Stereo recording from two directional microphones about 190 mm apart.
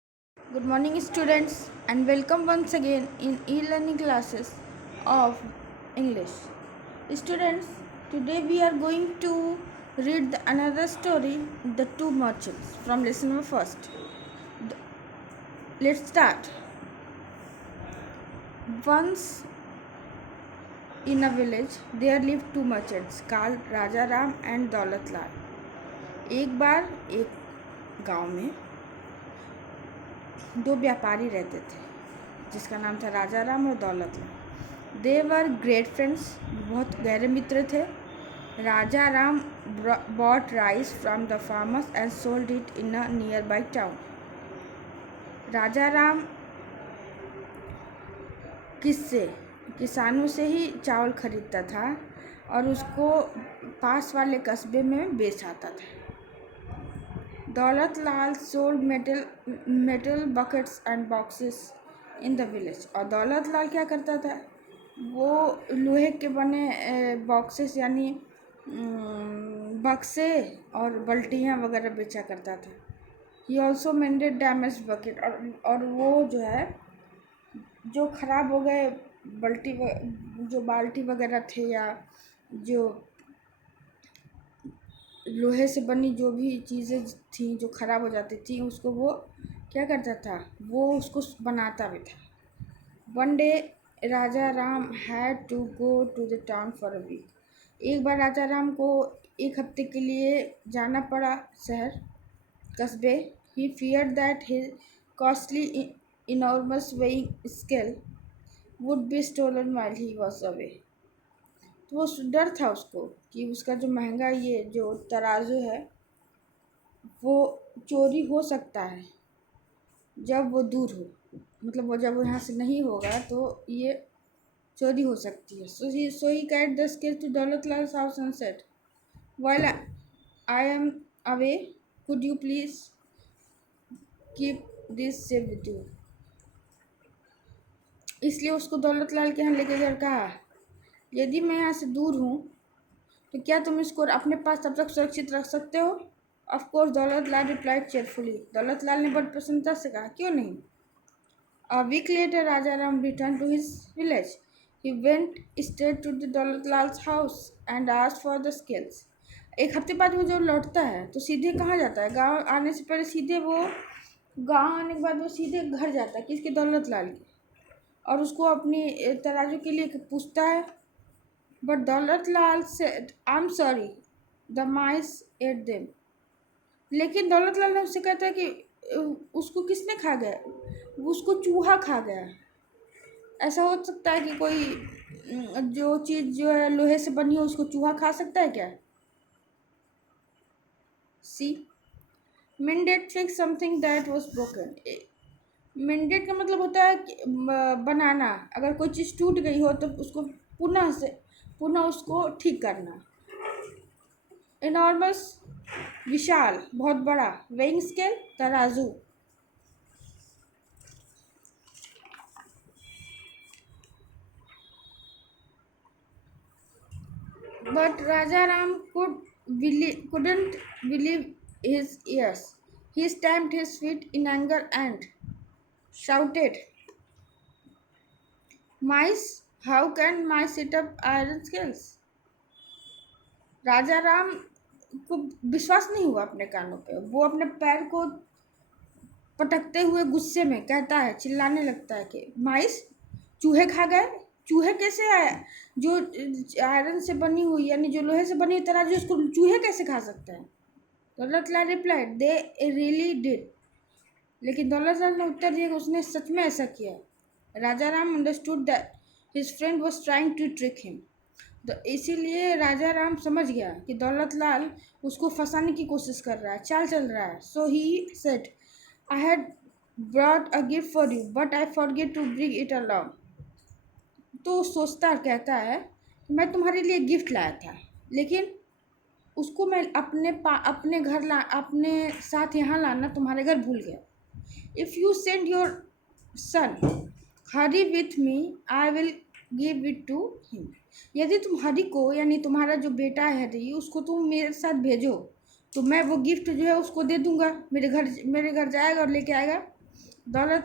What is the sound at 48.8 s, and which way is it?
A woman's voice, 40° right (ahead or behind).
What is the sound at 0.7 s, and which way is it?
A woman's voice, 45° right (ahead or behind).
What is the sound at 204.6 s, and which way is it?
Speech, 35° right (ahead or behind).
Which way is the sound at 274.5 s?
35° right (ahead or behind).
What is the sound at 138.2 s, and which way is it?
A woman's voice, 35° right (ahead or behind).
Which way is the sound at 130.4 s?
40° right (ahead or behind).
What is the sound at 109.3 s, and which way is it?
A woman's voice, 35° right (ahead or behind).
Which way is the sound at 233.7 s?
40° right (ahead or behind).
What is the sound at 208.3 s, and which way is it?
A woman's voice, 35° right (ahead or behind).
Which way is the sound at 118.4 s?
35° right (ahead or behind).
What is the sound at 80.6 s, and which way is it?
A woman's voice, 40° right (ahead or behind).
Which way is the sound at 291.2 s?
40° right (ahead or behind).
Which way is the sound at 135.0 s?
35° right (ahead or behind).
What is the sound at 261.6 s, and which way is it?
A woman's voice, 35° right (ahead or behind).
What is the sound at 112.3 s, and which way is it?
A woman's voice, 35° right (ahead or behind).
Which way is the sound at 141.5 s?
35° right (ahead or behind).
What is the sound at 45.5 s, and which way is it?
A woman's voice, 40° right (ahead or behind).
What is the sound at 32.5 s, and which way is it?
A woman's voice, 45° right (ahead or behind).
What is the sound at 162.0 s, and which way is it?
Speech, 40° right (ahead or behind).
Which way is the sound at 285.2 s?
40° right (ahead or behind).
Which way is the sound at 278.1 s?
40° right (ahead or behind).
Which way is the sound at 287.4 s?
40° right (ahead or behind).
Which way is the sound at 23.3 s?
45° right (ahead or behind).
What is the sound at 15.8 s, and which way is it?
A woman's voice, 40° right (ahead or behind).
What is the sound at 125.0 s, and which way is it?
A woman's voice, 35° right (ahead or behind).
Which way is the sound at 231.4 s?
35° right (ahead or behind).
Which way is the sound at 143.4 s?
40° right (ahead or behind).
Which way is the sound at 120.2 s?
35° right (ahead or behind).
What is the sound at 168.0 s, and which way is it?
Speech, 35° right (ahead or behind).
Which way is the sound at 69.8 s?
40° right (ahead or behind).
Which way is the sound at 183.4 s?
35° right (ahead or behind).